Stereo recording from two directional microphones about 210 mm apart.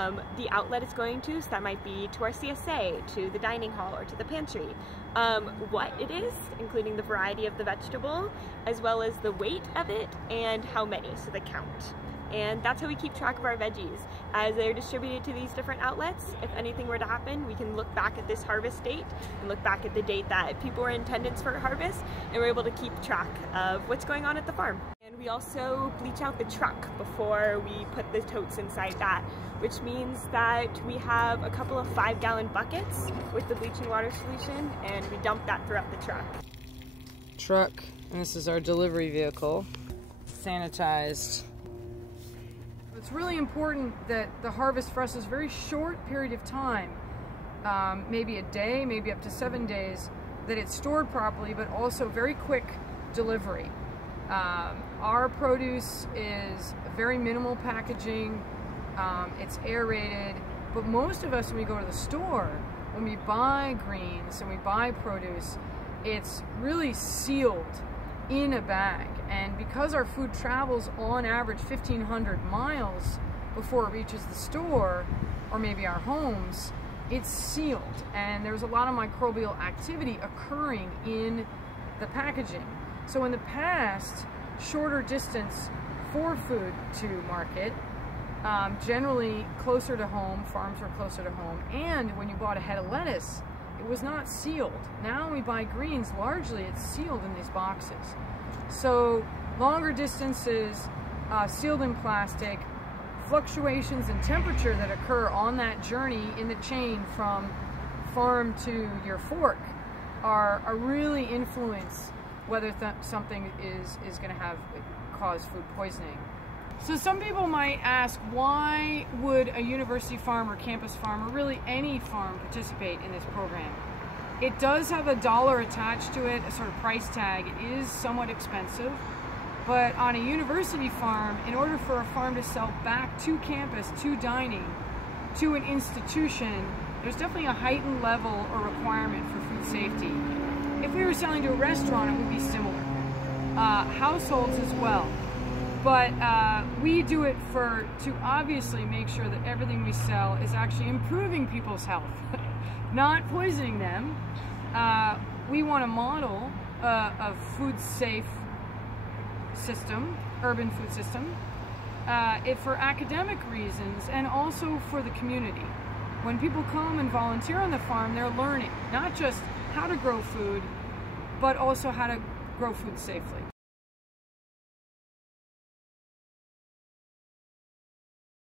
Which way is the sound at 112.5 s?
5° right (ahead or behind).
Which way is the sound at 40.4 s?
5° right (ahead or behind).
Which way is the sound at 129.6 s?
5° right (ahead or behind).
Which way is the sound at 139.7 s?
5° right (ahead or behind).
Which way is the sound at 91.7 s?
5° right (ahead or behind).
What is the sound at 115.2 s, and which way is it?
Speech, 10° right (ahead or behind).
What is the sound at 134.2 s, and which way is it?
Speech, 10° right (ahead or behind).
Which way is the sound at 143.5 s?
10° right (ahead or behind).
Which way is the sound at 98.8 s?
5° right (ahead or behind).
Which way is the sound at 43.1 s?
5° right (ahead or behind).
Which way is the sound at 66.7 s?
5° right (ahead or behind).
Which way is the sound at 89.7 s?
10° right (ahead or behind).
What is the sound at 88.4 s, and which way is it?
Speech, 5° right (ahead or behind).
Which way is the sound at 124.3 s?
10° right (ahead or behind).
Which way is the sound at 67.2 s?
5° right (ahead or behind).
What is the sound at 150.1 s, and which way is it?
Speech, 5° right (ahead or behind).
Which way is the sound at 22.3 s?
Centre (ahead or behind).